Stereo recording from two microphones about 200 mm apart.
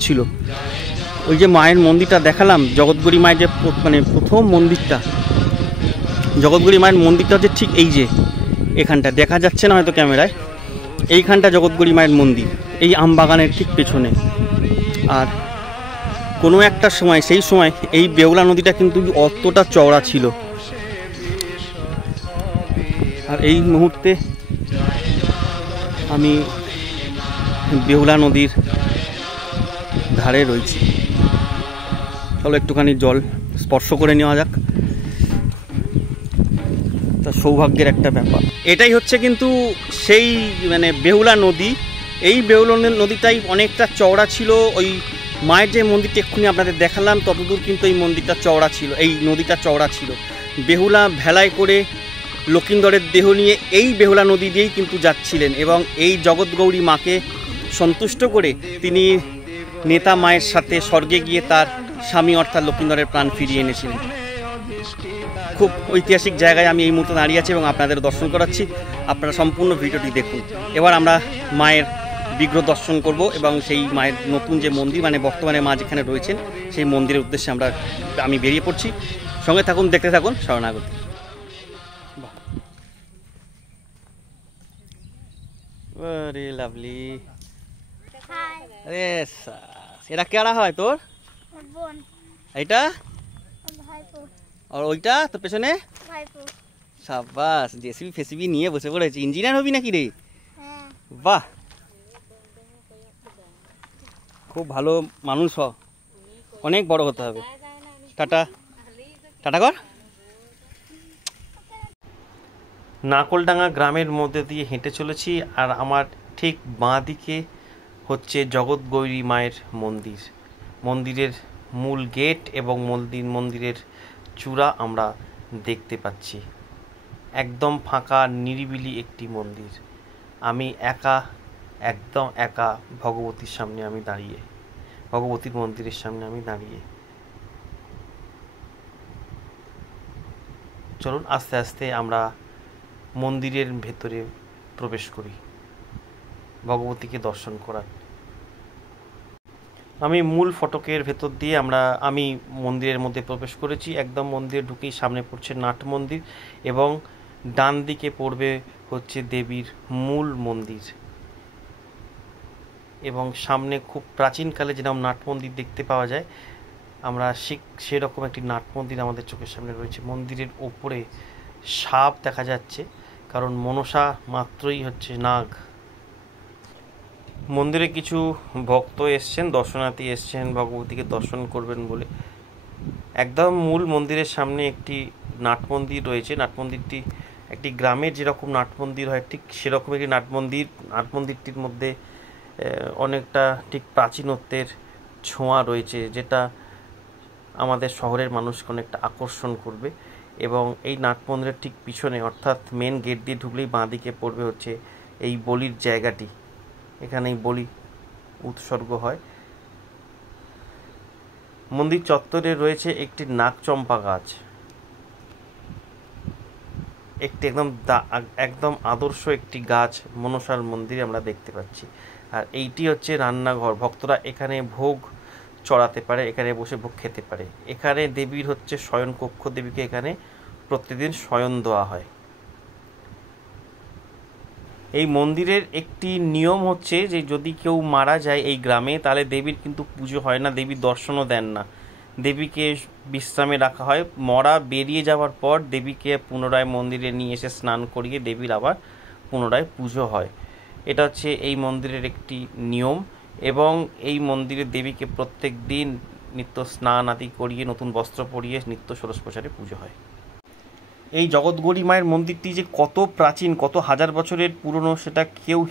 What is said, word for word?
ছিল। ওই যে মায়ের মন্দিরটা দেখালাম, জগৎগুড়ি মায়ের যে মানে প্রথম মন্দিরটা, জগৎগুড়ি মায়ের মন্দিরটা হচ্ছে ঠিক এই যে এখানটা, দেখা যাচ্ছে না হয়তো ক্যামেরায়, এইখানটা জগৎগুড়ি মায়ের মন্দির, এই আমবাগানের ঠিক পেছনে। আর কোনো একটা সময়, সেই সময় এই বেহুলা নদীটা কিন্তু অতটা চওড়া ছিল। আর এই মুহূর্তে আমি বেহুলা নদীর ধারে রয়েছি। চলো একটুখানি জল স্পর্শ করে নেওয়া যাক, তা সৌভাগ্যের একটা ব্যাপার। এটাই হচ্ছে কিন্তু সেই মানে বেহুলা নদী। এই বেহুলা নদীটাই অনেকটা চওড়া ছিল। ওই মায়ের যে মন্দিরটা এক্ষুনি আপনাদের দেখালাম, ততদূর কিন্তু এই মন্দিরটা চওড়া ছিল, এই নদীটা চওড়া ছিল। বেহুলা ভেলায় করে লক্ষিন্দরের দেহ নিয়ে এই বেহুলা নদী দিয়েই কিন্তু যাচ্ছিলেন, এবং এই জগৎগৌরী মাকে সন্তুষ্ট করে তিনি নেতা মায়ের সাথে স্বর্গে গিয়ে তার স্বামী অর্থাৎ লক্ষিন্দরের প্রাণ ফিরিয়ে এনেছিলেন। খুব ঐতিহাসিক জায়গায় আমি এই মুহূর্তে দাঁড়িয়ে আছি এবং আপনাদের দর্শন করাচ্ছি। আপনারা সম্পূর্ণ ভিডিওটি দেখুন। এবার আমরা মায়ের বিগ্রহ দর্শন করব এবং সেই মায়ের নতুন যে মন্দির, মানে বর্তমানে মা যেখানে রয়েছেন, সেই মন্দিরের উদ্দেশ্যে আমরা আমি বেরিয়ে পড়ছি। সঙ্গে থাকুন, দেখতে থাকুন শরণাগতি। আরে লাভলি, আরে এটা কেডা হয় তোর? এইটা আর ওইটা তোর পেছনে? সাবাস, জেসিবি ফেসিবি নিয়ে বসে পড়েছি। ইঞ্জিনিয়ার হবি নাকি রে? বাহ, খুব ভালো মানুষ হ, অনেক বড় হতে হবে। টাটা টাটা কর। নাকলডাঙ্গা গ্রামের মধ্যে দিয়ে হেঁটে চলেছি, আর আমার ঠিক বাঁ দিকে হচ্ছে জগৎগৌরী মায়ের মন্দির। মন্দিরের মূল গেট এবং মন্দির মন্দিরের চূড়া আমরা দেখতে পাচ্ছি। একদম ফাঁকা নিরিবিলি একটি মন্দির। আমি একা, একদম একা ভগবতীর সামনে আমি দাঁড়িয়ে, ভগবতীর মন্দিরের সামনে আমি দাঁড়িয়ে। চলুন আস্তে আস্তে আমরা মন্দিরের ভেতরে প্রবেশ করি ভগবতীকে দর্শন করার। আমি মূল ফটকের ভেতর দিয়ে আমরা আমি মন্দিরের মধ্যে প্রবেশ করেছি। একদম মন্দিরে ঢুকেই সামনে পড়ছে নাট মন্দির এবং ডান দিকে পড়বে হচ্ছে দেবীর মূল মন্দির। এবং সামনে খুব প্রাচীনকালে যেরকম নাট মন্দির দেখতে পাওয়া যায়, আমরা সেরকম একটি নাট মন্দির আমাদের চোখের সামনে রয়েছে। মন্দিরের ওপরে সাপ দেখা যাচ্ছে, কারণ মনসা মাত্রই হচ্ছে নাগ। মন্দিরে কিছু ভক্ত এসছেন, দর্শনার্থী এসছেন ভগবতীকে দর্শন করবেন বলে। একদম মূল মন্দিরের সামনে একটি নাট মন্দির রয়েছে। নাট মন্দিরটি একটি গ্রামের যেরকম নাট মন্দির হয়, ঠিক সেরকম একটি নাট মন্দির। নাট মন্দিরটির মধ্যে অনেকটা ঠিক প্রাচীনত্বের ছোঁয়া রয়েছে, যেটা আমাদের শহরের মানুষকে অনেকটা আকর্ষণ করবে। এবং এই নাট মন্দিরের ঠিক পিছনে, অর্থাৎ মেন গেট দিয়ে ঢুকলেই বাঁ দিকে পড়বে হচ্ছে এই বলির জায়গাটি। এখানেই বলি উৎসর্গ হয়। মন্দির চত্বরে রয়েছে একটি নাগচম্পা গাছ, একটি একদম একদম আদর্শ একটি গাছ মনসার মন্দিরে আমরা দেখতে পাচ্ছি। আর এইটি হচ্ছে রান্নাঘর, ভক্তরা এখানে ভোগ চড়াতে পারে, এখানে বসে ভোগ খেতে পারে। এখানে দেবীর হচ্ছে শয়ন কক্ষ, দেবীকে এখানে প্রতিদিন শয়ন দেওয়া হয়। এই মন্দিরের একটি নিয়ম হচ্ছে যে যদি কেউ মারা যায় এই গ্রামে, তাহলে দেবীর কিন্তু পুজো হয় না, দেবীর দর্শনও দেন না, দেবীকে বিশ্রামে রাখা হয়। মরা বেরিয়ে যাওয়ার পর দেবীকে পুনরায় মন্দিরে নিয়ে এসে স্নান করিয়ে দেবীর আবার পুনরায় পুজো হয়। এটা হচ্ছে এই মন্দিরের একটি নিয়ম। এবং এই মন্দিরে দেবীকে প্রত্যেক দিন নিত্য স্নান আদি করিয়ে, নতুন বস্ত্র পরিয়ে নিত্য ষোড়শ প্রচারে পুজো হয়। এই জগৎগৌরী মায়ের মন্দিরটি যে কত প্রাচীন, কত হাজার বছরের পুরনো, সেটা কেউ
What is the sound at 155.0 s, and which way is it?
Speech, centre (ahead or behind).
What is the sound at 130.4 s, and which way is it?
A man's voice, centre (ahead or behind).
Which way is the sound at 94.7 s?
Centre (ahead or behind).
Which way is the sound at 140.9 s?
Centre (ahead or behind).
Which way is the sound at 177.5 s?
Centre (ahead or behind).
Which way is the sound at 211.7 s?
10° right (ahead or behind).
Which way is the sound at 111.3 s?
Centre (ahead or behind).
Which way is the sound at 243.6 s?
10° right (ahead or behind).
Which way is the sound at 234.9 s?
10° right (ahead or behind).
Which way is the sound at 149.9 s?
5° right (ahead or behind).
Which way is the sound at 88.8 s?
5° left (ahead or behind).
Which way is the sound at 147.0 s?
Centre (ahead or behind).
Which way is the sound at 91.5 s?
5° right (ahead or behind).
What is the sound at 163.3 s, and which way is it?
Speech, centre (ahead or behind).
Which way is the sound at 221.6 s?
15° right (ahead or behind).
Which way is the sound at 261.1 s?
20° right (ahead or behind).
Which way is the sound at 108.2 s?
Centre (ahead or behind).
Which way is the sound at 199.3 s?
5° right (ahead or behind).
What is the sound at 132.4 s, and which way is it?
A man's voice, centre (ahead or behind).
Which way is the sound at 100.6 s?
15° right (ahead or behind).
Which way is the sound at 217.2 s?
15° right (ahead or behind).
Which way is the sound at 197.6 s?
5° right (ahead or behind).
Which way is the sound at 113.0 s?
5° right (ahead or behind).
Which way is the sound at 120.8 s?
Centre (ahead or behind).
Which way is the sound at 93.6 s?
30° right (ahead or behind).